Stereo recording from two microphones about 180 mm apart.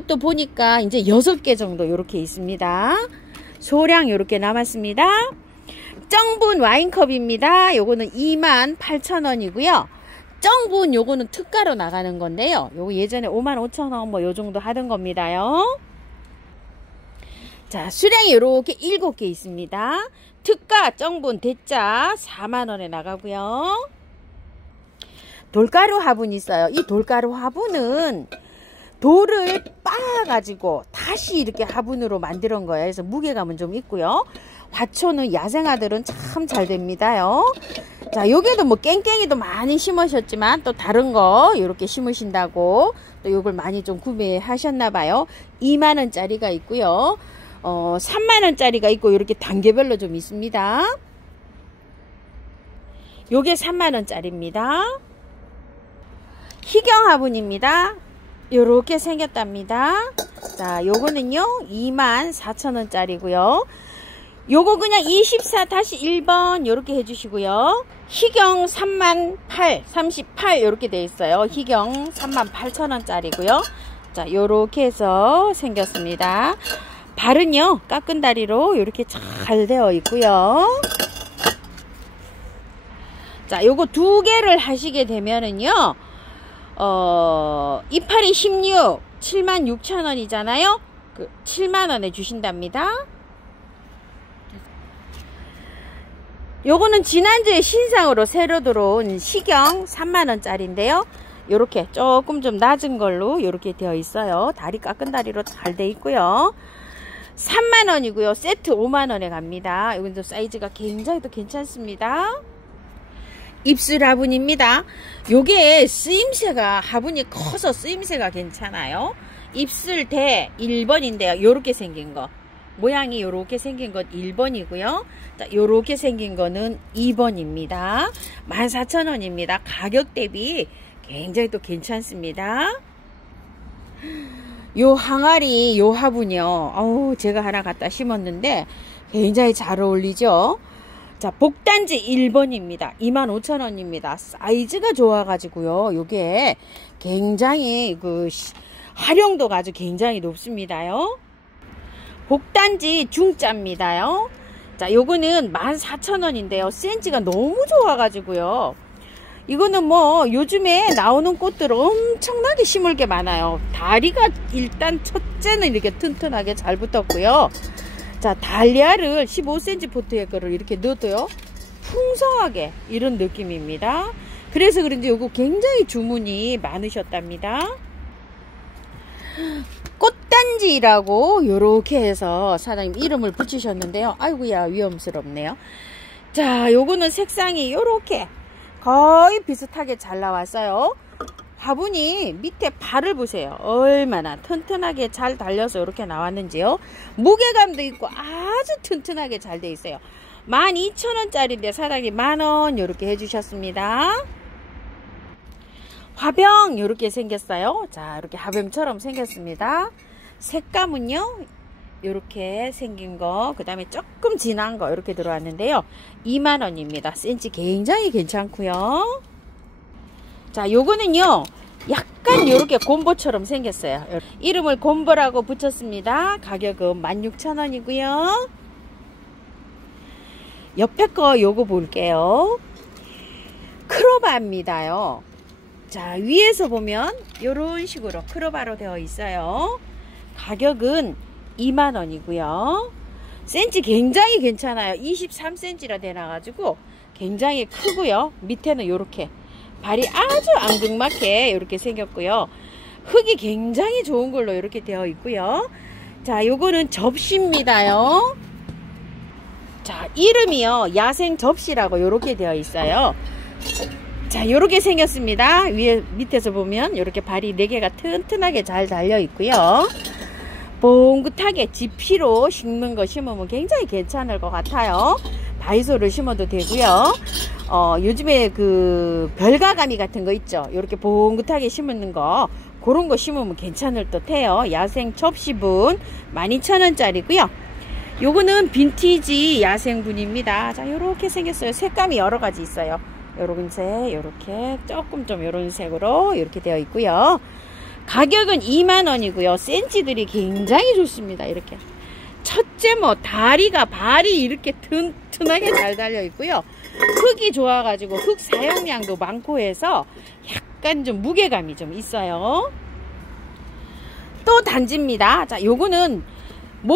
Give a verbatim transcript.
또 보니까 이제 여섯 개 정도 이렇게 있습니다. 소량 이렇게 남았습니다. 정분 와인컵입니다. 요거는 이만 팔천 원이고요. 정분 요거는 특가로 나가는 건데요. 요거 예전에 오만 오천 원 뭐 요 정도 하던 겁니다요. 자, 수량이 요렇게 일곱 개 있습니다. 특가 정분 대짜 사만 원에 나가고요. 돌가루 화분 있어요. 이 돌가루 화분은 돌을 빻아가지고 다시 이렇게 화분으로 만드는 거예요. 그래서 무게감은 좀 있고요. 화초는 야생화들은 참 잘 됩니다요. 자, 여기도 뭐 깽깽이도 많이 심으셨지만 또 다른 거 이렇게 심으신다고 또 요걸 많이 좀 구매하셨나봐요. 이만 원짜리가 있고요. 어, 삼만 원짜리가 있고 이렇게 단계별로 좀 있습니다. 요게 삼만 원짜리입니다. 희경 화분입니다. 요렇게 생겼답니다. 자, 요거는요 이만 사천 원짜리고요. 요거 그냥 이십사 일 번 요렇게 해주시고요. 희경 삼만 팔, 삼십팔 요렇게 돼 있어요. 희경 삼만 팔천 원짜리고요. 자, 요렇게 해서 생겼습니다. 발은요 깎은 다리로 요렇게 잘 되어 있고요. 자, 요거 두 개를 하시게 되면은요 어, 이파리 십육 칠만 육천 원이잖아요. 그 칠만 원에 주신답니다. 요거는 지난주에 신상으로 새로 들어온 시경 삼만 원짜리인데요. 요렇게 조금 좀 낮은 걸로 요렇게 되어 있어요. 다리 깎은 다리로 잘 돼 있고요. 삼만 원이고요. 세트 오만 원에 갑니다. 이건 사이즈가 굉장히 또 괜찮습니다. 입술 화분입니다. 요게 쓰임새가 화분이 커서 쓰임새가 괜찮아요. 입술대 일 번인데요. 요렇게 생긴 거 모양이 요렇게 생긴 건 일 번이고요. 자, 요렇게 생긴 거는 이 번입니다. 만 사천 원입니다. 가격 대비 굉장히 또 괜찮습니다. 요 항아리 요 화분이요. 어우, 제가 하나 갖다 심었는데 굉장히 잘 어울리죠. 자, 복단지 일 번입니다. 이만 오천 원입니다. 사이즈가 좋아가지고요. 요게 굉장히 그 활용도가 아주 굉장히 높습니다요. 복단지 중짜입니다요. 자, 요거는 만 사천 원인데요. 센치가 너무 좋아가지고요. 이거는 뭐 요즘에 나오는 꽃들 엄청나게 심을 게 많아요. 다리가 일단 첫째는 이렇게 튼튼하게 잘 붙었고요. 자, 달리아를 십오 센티미터 포트에 거를 이렇게 넣어도요, 풍성하게 이런 느낌입니다. 그래서 그런지 이거 굉장히 주문이 많으셨답니다. 꽃단지라고 요렇게 해서 사장님 이름을 붙이셨는데요. 아이고야, 위험스럽네요. 자, 요거는 색상이 요렇게 거의 비슷하게 잘 나왔어요. 화분이 밑에 발을 보세요. 얼마나 튼튼하게 잘 달려서 이렇게 나왔는지요. 무게감도 있고 아주 튼튼하게 잘 돼 있어요. 만 이천 원짜리인데 사장님 만원 이렇게 해주셨습니다. 화병 이렇게 생겼어요. 자, 이렇게 화병처럼 생겼습니다. 색감은요, 이렇게 생긴 거, 그 다음에 조금 진한 거 이렇게 들어왔는데요. 이만 원입니다. 센치 굉장히 괜찮고요. 자, 요거는요, 약간 요렇게 곰보처럼 생겼어요. 이름을 곰보라고 붙였습니다. 가격은 만 육천 원이고요. 옆에 거 요거 볼게요. 크로바입니다요. 자, 위에서 보면 요런 식으로 크로바로 되어 있어요. 가격은 이만 원이고요. 센치 굉장히 괜찮아요. 이십삼 센티미터라 되나가지고 굉장히 크고요. 밑에는 요렇게 발이 아주 앙증맞게 이렇게 생겼고요. 흙이 굉장히 좋은 걸로 이렇게 되어 있고요. 자, 요거는 접시입니다요. 자, 이름이요, 야생 접시라고 요렇게 되어 있어요. 자, 요렇게 생겼습니다. 위에 밑에서 보면 요렇게 발이 네 개가 튼튼하게 잘 달려 있고요. 봉긋하게 지피로 심는 거 심으면 굉장히 괜찮을 것 같아요. 다이소를 심어도 되고요. 어, 요즘에 그 별가가미 같은 거 있죠. 이렇게 봉긋하게 심는 거, 그런 거 심으면 괜찮을 듯 해요. 야생 접시분 만 이천 원짜리고요. 요거는 빈티지 야생분입니다. 자, 요렇게 생겼어요. 색감이 여러 가지 있어요. 요런 색, 요렇게 조금 좀 요런 색으로 이렇게 되어 있고요. 가격은 이만 원이고요. 센치들이 굉장히 좋습니다. 이렇게 첫째 뭐 다리가 발이 이렇게 튼튼하게 잘 달려 있고요. 흙이 좋아가지고 흙 사용량도 많고 해서 약간 좀 무게감이 좀 있어요. 또 단지입니다. 자, 요거는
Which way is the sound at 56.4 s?
10° left (ahead or behind).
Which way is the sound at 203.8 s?
10° left (ahead or behind).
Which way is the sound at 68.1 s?
5° left (ahead or behind).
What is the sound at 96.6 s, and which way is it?
A woman's voice, 10° left (ahead or behind).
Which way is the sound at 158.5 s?
5° left (ahead or behind).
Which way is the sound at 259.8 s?
5° left (ahead or behind).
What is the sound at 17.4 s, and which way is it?
A woman's voice, 15° left (ahead or behind).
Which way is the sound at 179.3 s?
25° left (ahead or behind).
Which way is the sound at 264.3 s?
10° left (ahead or behind).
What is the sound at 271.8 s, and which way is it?
Speech, 10° left (ahead or behind).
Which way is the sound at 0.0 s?
30° left (ahead or behind).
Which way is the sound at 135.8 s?
25° left (ahead or behind).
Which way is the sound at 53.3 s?
10° left (ahead or behind).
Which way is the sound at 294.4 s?
10° left (ahead or behind).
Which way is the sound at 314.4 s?
15° left (ahead or behind).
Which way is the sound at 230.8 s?
15° left (ahead or behind).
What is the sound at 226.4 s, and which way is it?
A woman's voice, 10° left (ahead or behind).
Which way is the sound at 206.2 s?
10° left (ahead or behind).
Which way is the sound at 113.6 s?
15° left (ahead or behind).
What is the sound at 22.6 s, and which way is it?
Speech, 5° left (ahead or behind).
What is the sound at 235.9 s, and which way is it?
A woman's voice, 15° left (ahead or behind).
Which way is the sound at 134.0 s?
15° left (ahead or behind).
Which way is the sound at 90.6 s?
10° left (ahead or behind).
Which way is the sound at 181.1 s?
20° left (ahead or behind).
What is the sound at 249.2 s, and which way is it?
Speech, centre (ahead or behind).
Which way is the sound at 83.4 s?
10° left (ahead or behind).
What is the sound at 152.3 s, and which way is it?
A woman's voice, 15° left (ahead or behind).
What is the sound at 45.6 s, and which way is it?
Speech, 15° left (ahead or behind).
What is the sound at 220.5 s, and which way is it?
Speech, 5° left (ahead or behind).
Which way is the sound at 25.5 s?
15° left (ahead or behind).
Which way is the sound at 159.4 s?
10° left (ahead or behind).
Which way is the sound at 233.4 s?
15° left (ahead or behind).